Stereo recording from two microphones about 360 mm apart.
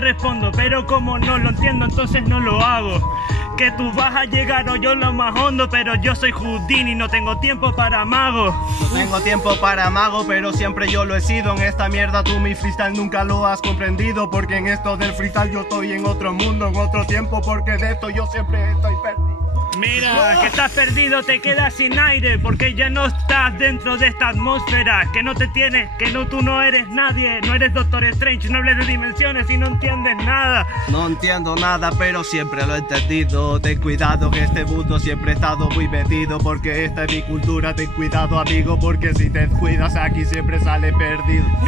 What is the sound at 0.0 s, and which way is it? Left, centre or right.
Speech, centre.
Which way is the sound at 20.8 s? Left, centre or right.
Centre.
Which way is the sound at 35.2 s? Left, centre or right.
Centre.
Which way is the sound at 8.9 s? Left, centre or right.
Centre.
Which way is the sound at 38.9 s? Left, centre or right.
Centre.